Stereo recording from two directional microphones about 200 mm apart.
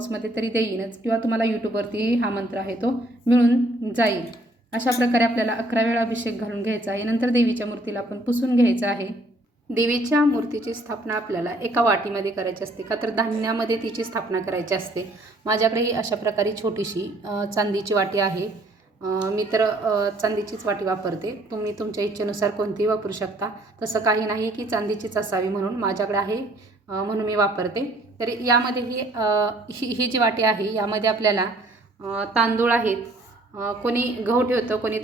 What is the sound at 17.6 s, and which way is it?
A woman's voice, 15° right (ahead or behind).